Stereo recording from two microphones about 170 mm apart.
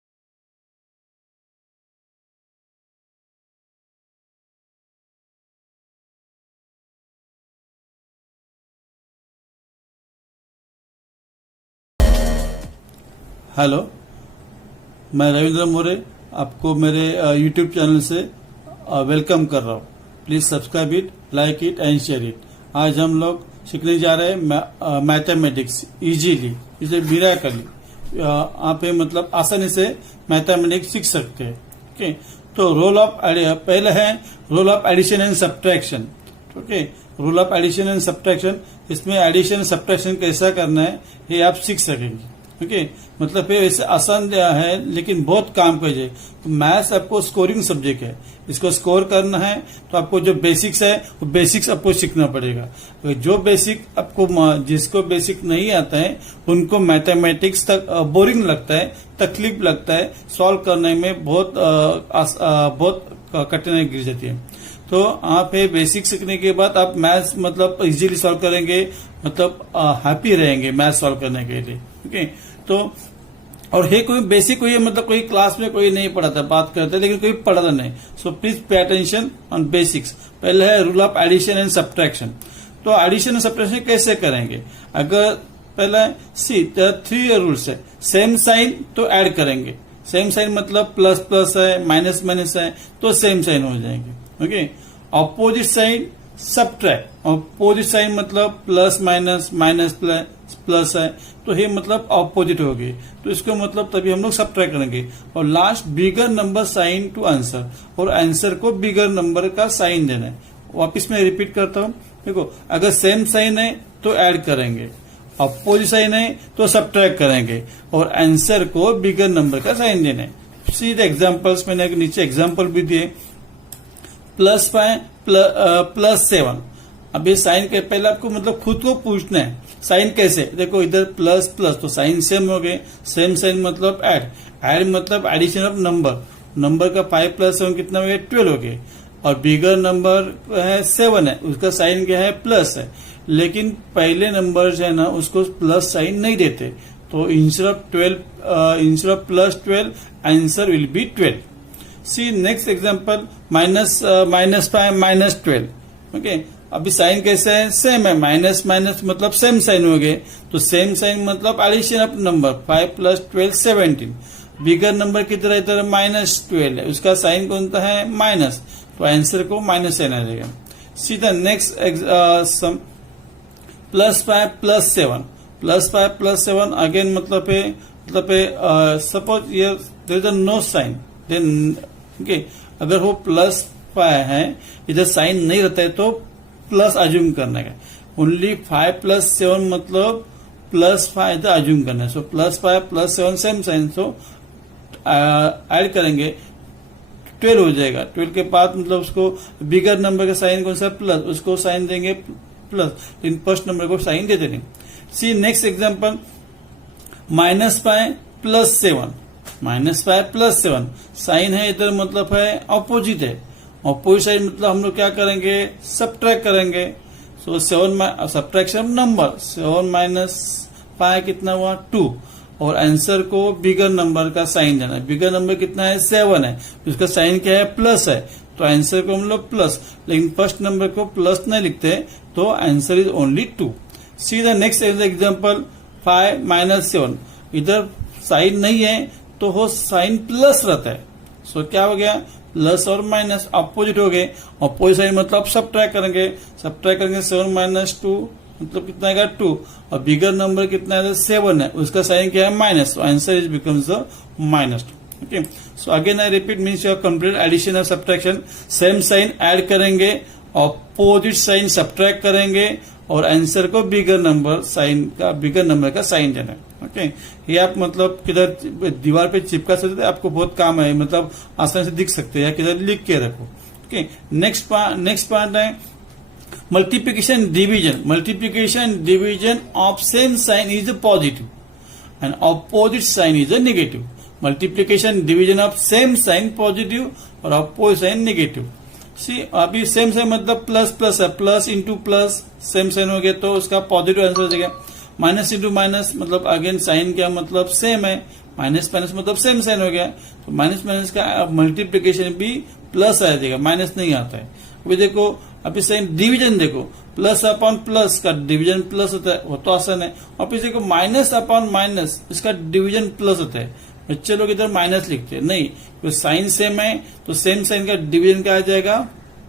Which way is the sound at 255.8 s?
45° right (ahead or behind).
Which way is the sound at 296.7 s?
40° right (ahead or behind).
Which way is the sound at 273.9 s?
40° right (ahead or behind).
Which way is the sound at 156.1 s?
40° right (ahead or behind).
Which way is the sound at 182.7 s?
45° right (ahead or behind).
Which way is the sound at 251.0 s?
40° right (ahead or behind).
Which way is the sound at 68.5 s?
45° right (ahead or behind).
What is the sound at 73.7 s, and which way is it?
A man's voice, 45° right (ahead or behind).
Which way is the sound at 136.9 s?
45° right (ahead or behind).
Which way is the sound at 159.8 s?
45° right (ahead or behind).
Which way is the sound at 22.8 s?
35° right (ahead or behind).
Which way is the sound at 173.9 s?
40° right (ahead or behind).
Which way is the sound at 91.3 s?
40° right (ahead or behind).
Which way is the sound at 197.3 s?
45° right (ahead or behind).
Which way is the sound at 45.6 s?
35° right (ahead or behind).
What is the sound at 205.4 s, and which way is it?
Speech, 45° right (ahead or behind).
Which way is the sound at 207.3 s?
40° right (ahead or behind).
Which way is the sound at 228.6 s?
45° right (ahead or behind).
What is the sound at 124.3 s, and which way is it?
Speech, 40° right (ahead or behind).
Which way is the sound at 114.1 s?
40° right (ahead or behind).